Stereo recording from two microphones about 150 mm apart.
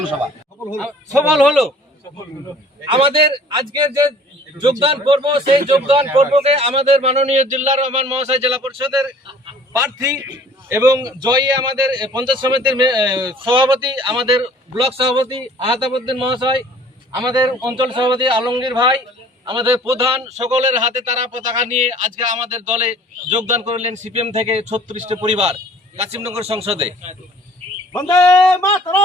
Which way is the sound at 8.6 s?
25° right (ahead or behind).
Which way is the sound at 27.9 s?
20° left (ahead or behind).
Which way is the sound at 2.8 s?
35° right (ahead or behind).